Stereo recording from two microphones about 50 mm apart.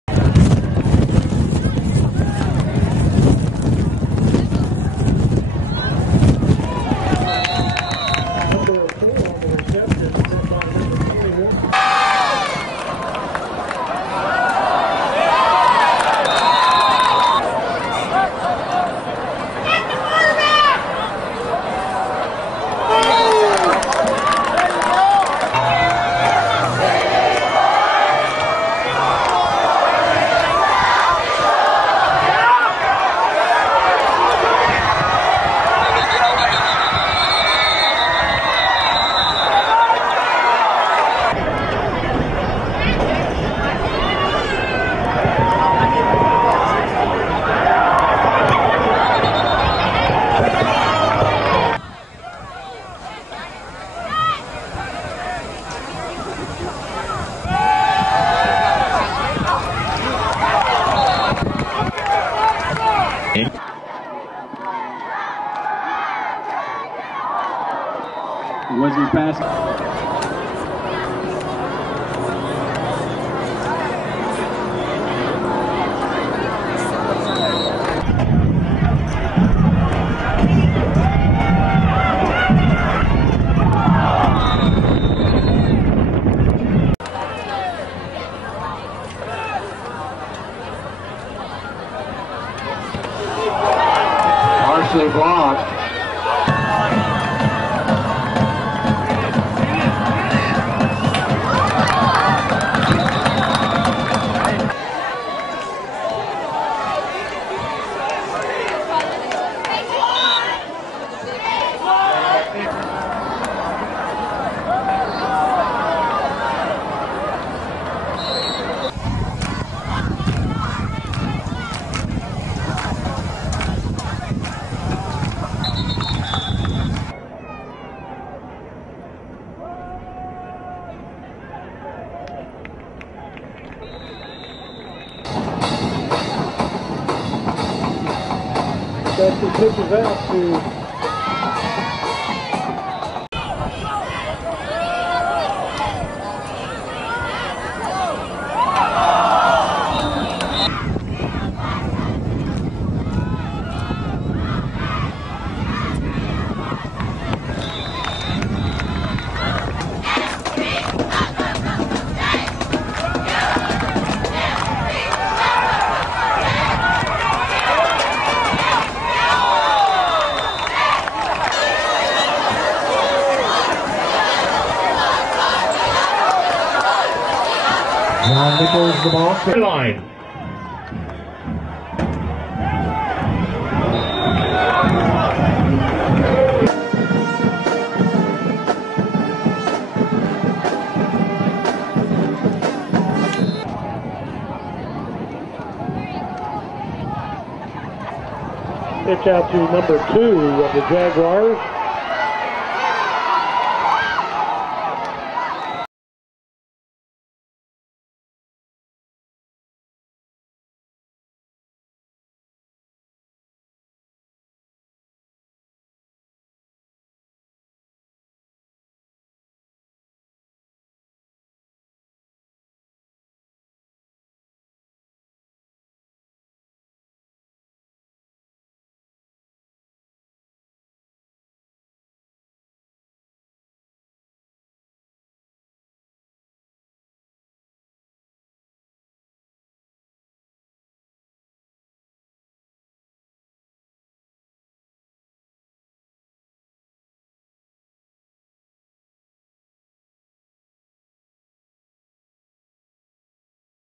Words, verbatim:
Was he passed? Partially blocked. That's the pitches out to John Nichols, the ball line. Pitch out to number two of the Jaguars.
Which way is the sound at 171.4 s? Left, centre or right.
Centre.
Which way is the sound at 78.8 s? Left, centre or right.
Centre.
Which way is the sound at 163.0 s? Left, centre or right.
Centre.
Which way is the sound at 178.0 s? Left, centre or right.
Centre.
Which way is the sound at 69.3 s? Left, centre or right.
Centre.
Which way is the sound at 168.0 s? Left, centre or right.
Centre.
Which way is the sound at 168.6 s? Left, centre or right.
Centre.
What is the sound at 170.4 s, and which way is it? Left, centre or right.
Run, centre.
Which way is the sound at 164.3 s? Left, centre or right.
Centre.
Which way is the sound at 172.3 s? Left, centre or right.
Centre.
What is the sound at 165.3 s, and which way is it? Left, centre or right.
Run, centre.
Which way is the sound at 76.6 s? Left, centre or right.
Centre.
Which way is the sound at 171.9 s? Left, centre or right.
Centre.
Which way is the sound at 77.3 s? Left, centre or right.
Centre.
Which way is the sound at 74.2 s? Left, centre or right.
Centre.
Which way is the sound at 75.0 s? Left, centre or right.
Right.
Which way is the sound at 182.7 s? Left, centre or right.
Centre.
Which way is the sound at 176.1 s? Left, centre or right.
Centre.